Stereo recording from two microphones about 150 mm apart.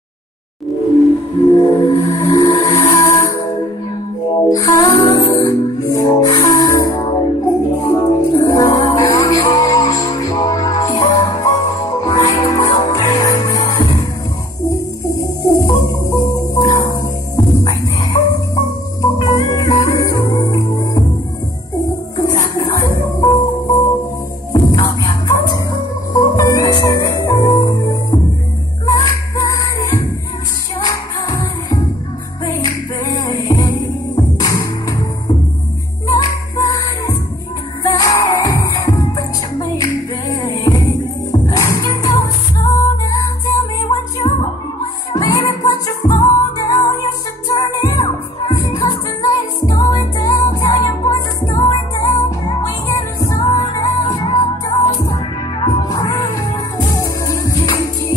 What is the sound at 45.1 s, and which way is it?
Music, 25° left (ahead or behind).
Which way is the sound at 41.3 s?
20° left (ahead or behind).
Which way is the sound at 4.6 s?
25° left (ahead or behind).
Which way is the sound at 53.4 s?
25° left (ahead or behind).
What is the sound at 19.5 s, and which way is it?
Music, 25° left (ahead or behind).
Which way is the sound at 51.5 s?
30° left (ahead or behind).